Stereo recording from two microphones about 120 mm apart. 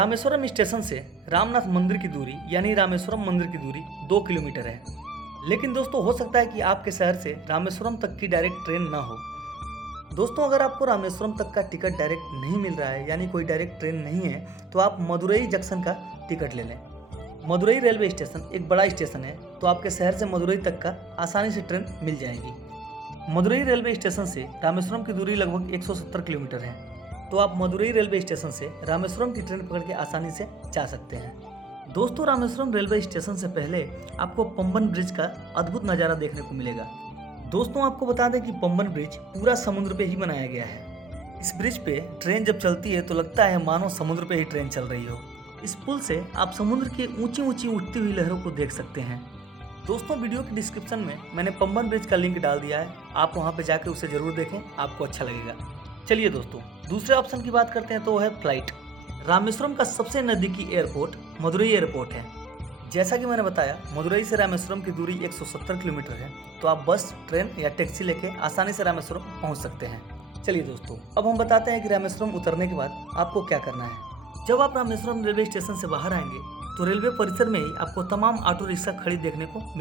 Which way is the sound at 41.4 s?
50° right (ahead or behind).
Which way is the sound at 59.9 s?
40° right (ahead or behind).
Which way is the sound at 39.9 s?
30° right (ahead or behind).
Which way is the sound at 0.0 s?
45° right (ahead or behind).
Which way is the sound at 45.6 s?
35° right (ahead or behind).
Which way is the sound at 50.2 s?
40° right (ahead or behind).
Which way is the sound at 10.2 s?
40° right (ahead or behind).